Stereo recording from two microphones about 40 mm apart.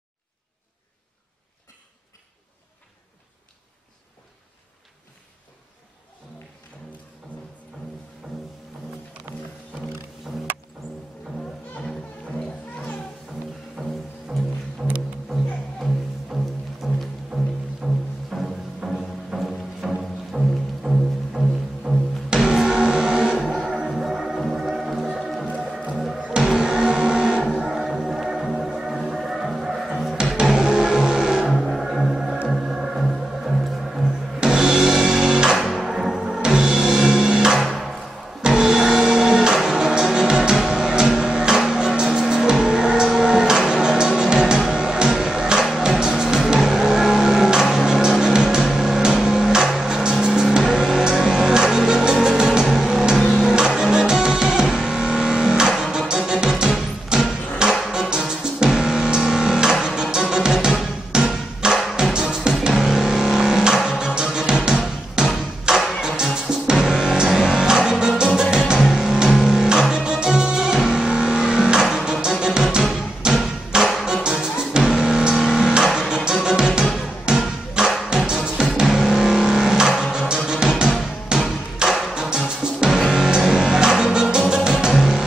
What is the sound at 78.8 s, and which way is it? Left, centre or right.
Vehicle, centre.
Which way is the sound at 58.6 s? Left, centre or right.
Centre.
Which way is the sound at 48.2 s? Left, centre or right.
Right.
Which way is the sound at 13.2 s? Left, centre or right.
Centre.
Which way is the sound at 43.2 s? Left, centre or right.
Centre.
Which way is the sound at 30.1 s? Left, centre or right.
Centre.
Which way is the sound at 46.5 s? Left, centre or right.
Centre.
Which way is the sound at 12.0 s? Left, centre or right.
Left.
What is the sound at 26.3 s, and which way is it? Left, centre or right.
Music, centre.